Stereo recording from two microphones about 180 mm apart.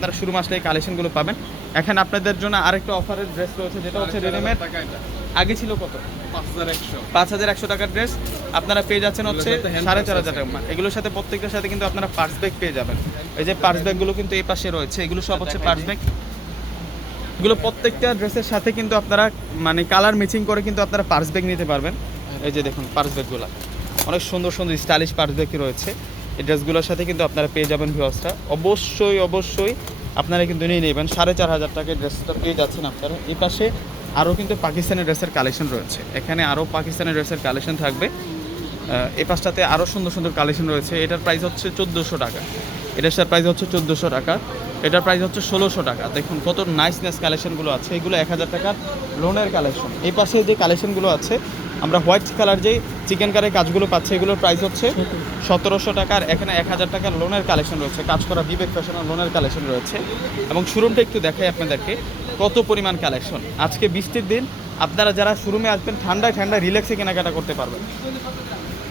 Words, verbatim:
আপনারা শুরু মাসে এই কালেকশনগুলো পাবেন। এখানে আপনাদের জন্য আরেকটা অফারের ড্রেস রয়েছে, যেটা হচ্ছে রেডিমেড। আগে ছিল কত? পাঁচ হাজার একশো টাকার ড্রেস আপনারা পেয়ে যাচ্ছেন হচ্ছে সাড়ে চার হাজার টাকা। এগুলোর সাথে প্রত্যেকটার সাথে কিন্তু আপনারা পার্স ব্যাগ পেয়ে যাবেন। এই যে পার্স ব্যাগগুলো কিন্তু এই পাশে রয়েছে, এগুলো সব হচ্ছে পার্স ব্যাগ। এগুলো প্রত্যেকটা ড্রেসের সাথে কিন্তু আপনারা মানে কালার ম্যাচিং করে কিন্তু আপনারা পার্স ব্যাগ নিতে পারবেন। এই যে দেখুন পার্স ব্যাগগুলো অনেক সুন্দর সুন্দর স্টাইলিশ পার্স ব্যাগ রয়েছে। এই ড্রেসগুলোর সাথে কিন্তু আপনারা পেয়ে যাবেন ভিউয়ার্সরা। অবশ্যই অবশ্যই আপনারা কিন্তু নিয়ে নেবেন। সাড়ে চার হাজার টাকায় ড্রেসটা পেয়ে যাচ্ছেন আপনারা। এই পাশে আরও কিন্তু পাকিস্তানি ড্রেসের কালেকশন রয়েছে, এখানে আরও পাকিস্তানি ড্রেসের কালেকশন থাকবে। এই পাশটাতে আরও সুন্দর সুন্দর কালেকশন রয়েছে। এটার প্রাইস হচ্ছে চোদ্দোশো টাকা, এটার প্রাইস হচ্ছে চোদ্দোশো টাকা, এটার প্রাইস হচ্ছে ষোলোশো টাকা। দেখুন কত নাইস নাইস কালেকশনগুলো আছে, এগুলো এক হাজার টাকার লোনের কালেকশন। এই পাশে যে কালেকশনগুলো আছে, আমরা হোয়াইট কালার যেই চিকেন কারের কাজগুলো পাচ্ছি, এগুলোর প্রাইস হচ্ছে সতেরোশো টাকা। আর এখানে এক হাজার টাকার লোনের কালেকশন রয়েছে, কাজ করা বিবেক ফ্যাশনের লোনের কালেকশন রয়েছে। এবং শোরুমটা একটু দেখাই আপনাদেরকে কত পরিমাণ কালেকশন। আজকে বৃষ্টির দিন আপনারা যারা শোরুমে আসবেন ঠান্ডায় ঠান্ডায় রিল্যাক্সে কেনাকাটা করতে পারবেন।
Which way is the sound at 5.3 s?
5° right (ahead or behind).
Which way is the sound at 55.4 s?
Centre (ahead or behind).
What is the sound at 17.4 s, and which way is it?
Speech, 10° left (ahead or behind).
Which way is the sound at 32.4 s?
35° left (ahead or behind).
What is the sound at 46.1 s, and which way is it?
Speech, centre (ahead or behind).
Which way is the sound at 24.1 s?
Centre (ahead or behind).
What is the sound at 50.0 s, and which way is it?
Speech, 40° left (ahead or behind).